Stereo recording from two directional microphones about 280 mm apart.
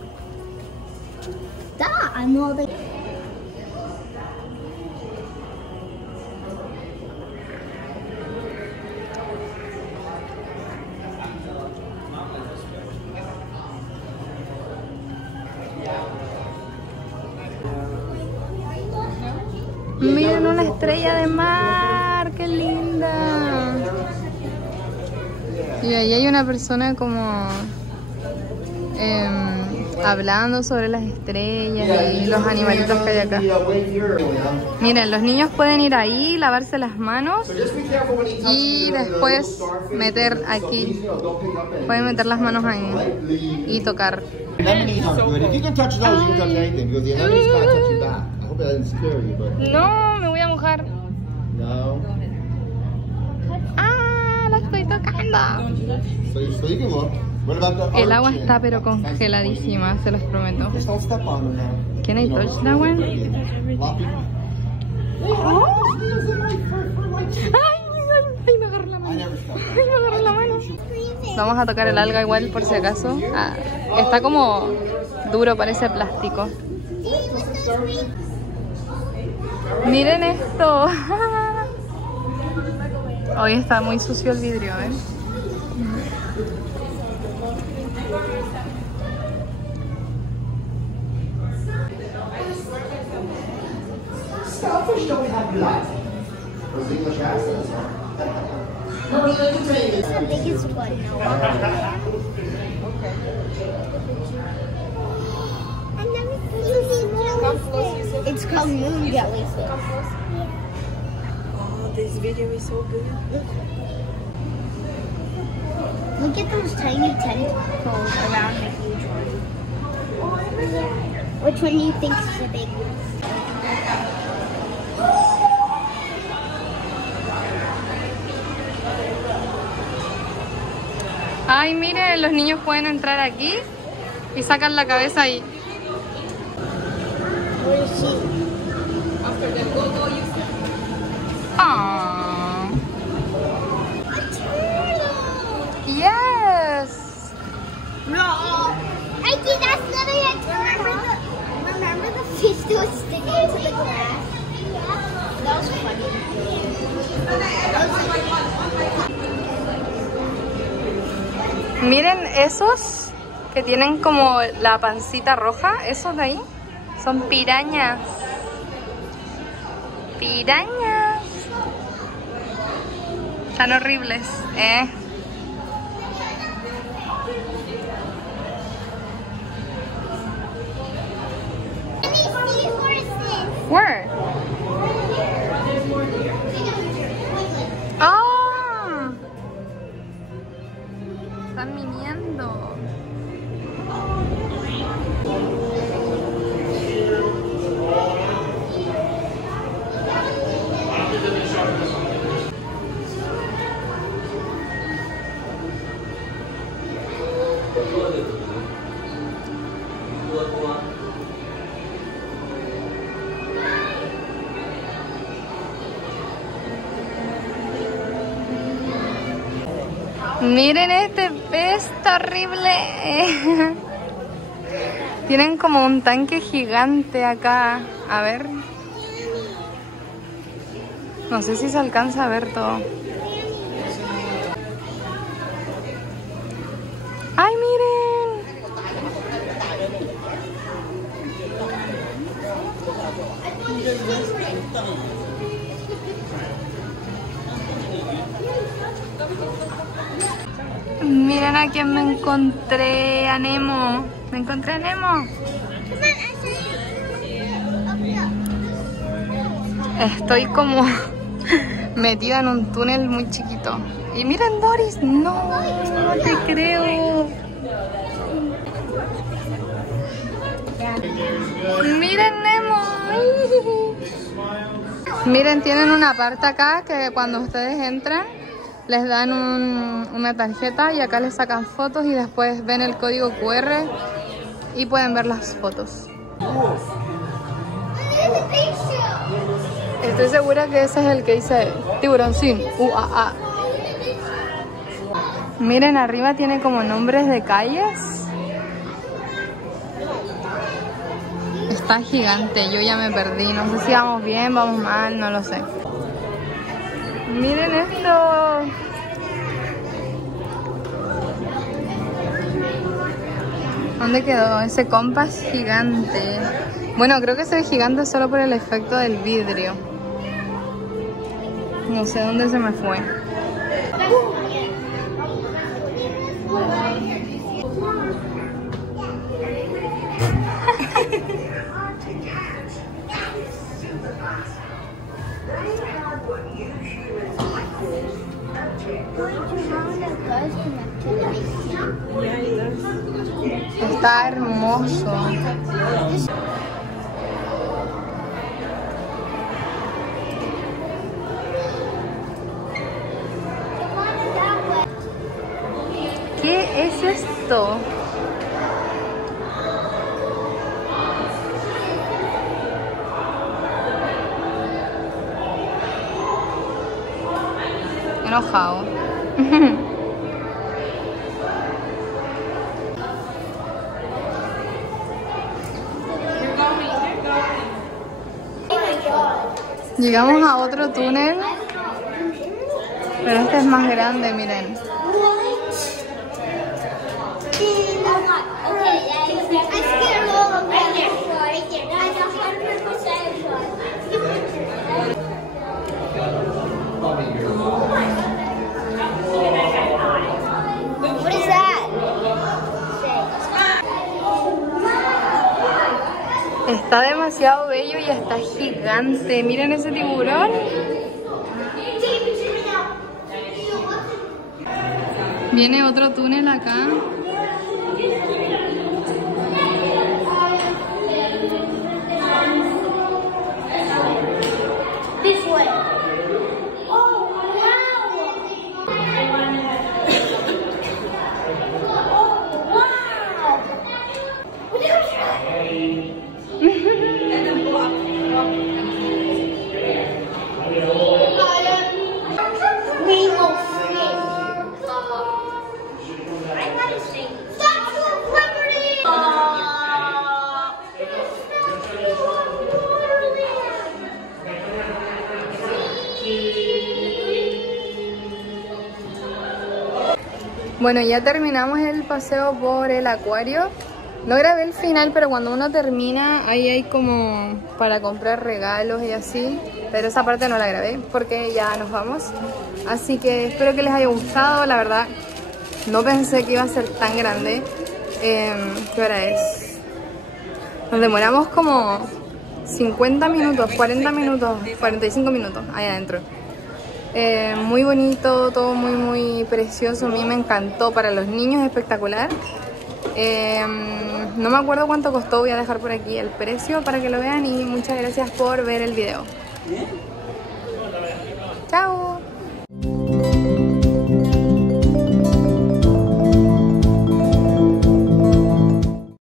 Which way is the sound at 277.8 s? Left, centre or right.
Centre.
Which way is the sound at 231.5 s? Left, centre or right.
Centre.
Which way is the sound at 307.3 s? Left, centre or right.
Centre.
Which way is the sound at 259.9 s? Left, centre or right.
Centre.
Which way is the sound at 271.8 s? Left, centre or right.
Centre.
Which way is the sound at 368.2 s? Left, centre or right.
Centre.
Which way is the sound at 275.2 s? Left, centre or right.
Centre.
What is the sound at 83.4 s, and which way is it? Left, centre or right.
A woman's voice, centre.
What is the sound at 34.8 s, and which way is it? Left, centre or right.
Speech, centre.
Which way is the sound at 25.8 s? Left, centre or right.
Centre.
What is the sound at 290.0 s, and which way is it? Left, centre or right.
A woman's voice, centre.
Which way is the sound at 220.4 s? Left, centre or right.
Centre.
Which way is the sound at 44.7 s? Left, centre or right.
Centre.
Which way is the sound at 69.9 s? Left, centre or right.
Centre.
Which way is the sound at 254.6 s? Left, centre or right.
Centre.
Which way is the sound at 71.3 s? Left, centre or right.
Centre.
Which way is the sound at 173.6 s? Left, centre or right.
Centre.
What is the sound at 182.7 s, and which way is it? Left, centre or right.
Children playing, right.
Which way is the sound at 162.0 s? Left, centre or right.
Centre.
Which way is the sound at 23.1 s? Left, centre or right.
Centre.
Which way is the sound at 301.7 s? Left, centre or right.
Centre.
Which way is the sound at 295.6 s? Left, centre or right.
Centre.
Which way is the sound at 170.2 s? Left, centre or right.
Centre.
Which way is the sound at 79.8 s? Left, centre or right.
Centre.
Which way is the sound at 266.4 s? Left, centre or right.
Centre.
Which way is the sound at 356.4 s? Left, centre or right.
Centre.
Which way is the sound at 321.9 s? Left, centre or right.
Centre.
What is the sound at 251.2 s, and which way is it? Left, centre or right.
Speech, centre.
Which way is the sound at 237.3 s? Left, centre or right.
Centre.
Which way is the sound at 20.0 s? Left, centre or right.
Centre.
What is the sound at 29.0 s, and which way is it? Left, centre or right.
Speech, centre.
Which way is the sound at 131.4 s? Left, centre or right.
Centre.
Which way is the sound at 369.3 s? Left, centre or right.
Centre.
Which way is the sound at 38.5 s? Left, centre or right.
Centre.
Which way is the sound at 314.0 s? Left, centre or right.
Centre.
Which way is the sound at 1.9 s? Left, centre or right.
Centre.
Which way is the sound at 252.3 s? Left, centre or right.
Centre.